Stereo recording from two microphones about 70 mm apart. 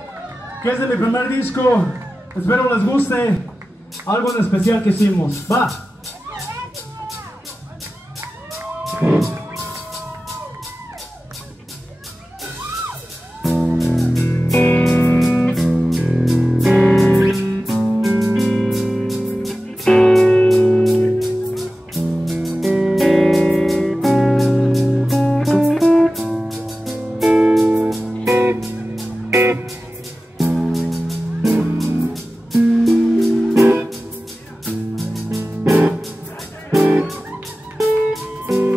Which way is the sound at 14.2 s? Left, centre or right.
Left.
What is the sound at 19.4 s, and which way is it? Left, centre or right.
Music, centre.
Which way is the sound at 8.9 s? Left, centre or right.
Right.